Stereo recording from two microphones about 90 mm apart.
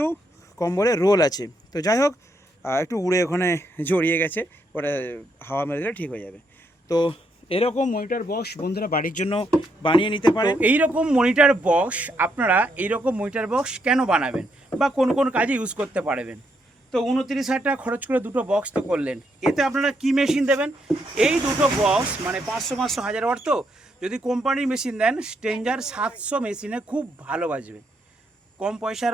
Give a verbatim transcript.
কম্বলে role আছে। তো যাই হোক একটু উড়ে ওখানে জড়িয়ে গেছে, ওটা হাওয়া মেরে দিলে ঠিক হয়ে যাবে। তো এরকম মনিটর বক্স বন্ধুরা বাড়ির জন্য বানিয়ে নিতে পারে। এইরকম মনিটর বক্স আপনারা এইরকম মনিটর বক্স কেন বানাবেন বা কোন কোন কাজে ইউজ করতে পারবেন? তো উনত্রিশ হাজার টাকা খরচ করে দুটো বক্স তো করলেন, এতে আপনারা কি মেশিন দেবেন? এই দুটো বক্স মানে পাঁচশো পাঁচশো হাজার ওয়াট, তো যদি কোম্পানির মেশিন দেন স্ট্রেঞ্জার সাতশো মেশিনে খুব ভালো বাজবে, কম পয়সার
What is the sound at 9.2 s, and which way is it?
Speech, 90° left.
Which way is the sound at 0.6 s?
40° left (ahead or behind).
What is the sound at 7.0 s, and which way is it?
Speech, 85° left.